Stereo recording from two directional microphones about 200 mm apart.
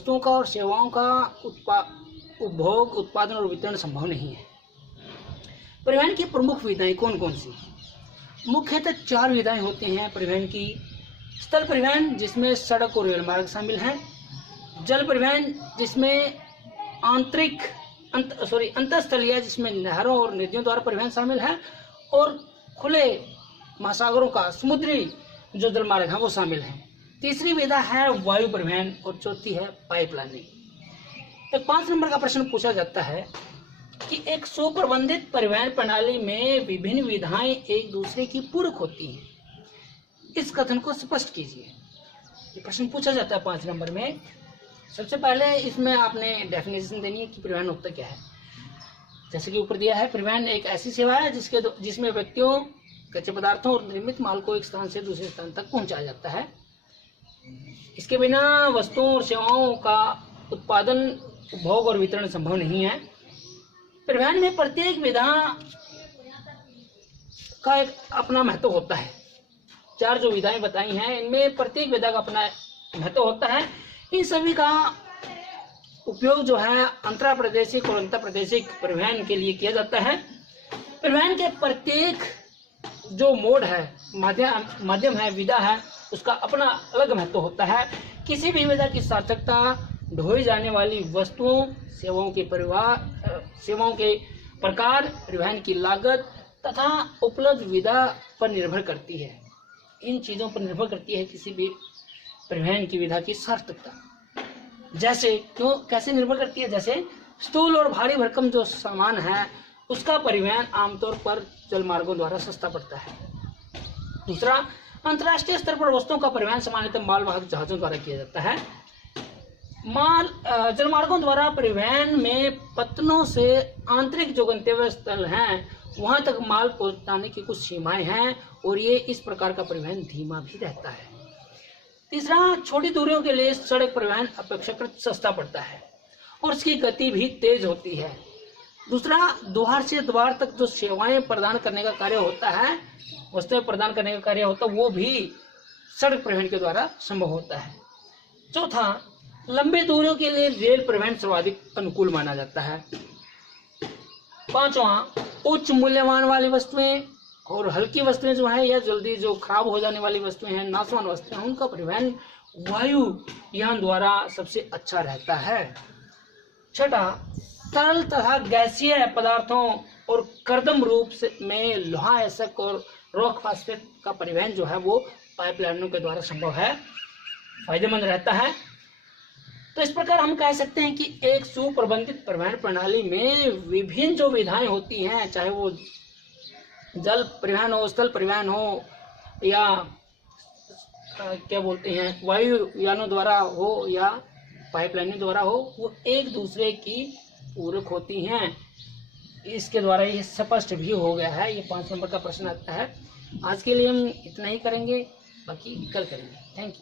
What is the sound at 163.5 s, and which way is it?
Speech, 10° right (ahead or behind).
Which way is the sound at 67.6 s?
15° right (ahead or behind).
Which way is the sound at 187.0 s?
15° right (ahead or behind).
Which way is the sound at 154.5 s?
15° right (ahead or behind).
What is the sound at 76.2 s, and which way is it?
Speech, 15° right (ahead or behind).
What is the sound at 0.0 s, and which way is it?
Speech, 15° right (ahead or behind).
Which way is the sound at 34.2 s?
15° right (ahead or behind).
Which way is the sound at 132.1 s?
15° right (ahead or behind).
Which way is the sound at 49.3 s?
15° right (ahead or behind).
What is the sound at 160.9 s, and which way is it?
Speech, 15° right (ahead or behind).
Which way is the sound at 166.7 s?
15° right (ahead or behind).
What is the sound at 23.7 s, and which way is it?
Speech, 15° right (ahead or behind).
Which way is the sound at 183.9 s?
10° right (ahead or behind).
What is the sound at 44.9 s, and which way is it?
Speech, 15° right (ahead or behind).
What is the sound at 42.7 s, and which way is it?
Speech, 15° right (ahead or behind).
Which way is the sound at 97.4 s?
15° right (ahead or behind).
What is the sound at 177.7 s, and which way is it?
Speech, 15° right (ahead or behind).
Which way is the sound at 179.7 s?
15° right (ahead or behind).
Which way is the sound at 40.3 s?
15° right (ahead or behind).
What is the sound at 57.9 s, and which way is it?
Speech, 15° right (ahead or behind).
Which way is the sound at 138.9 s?
15° right (ahead or behind).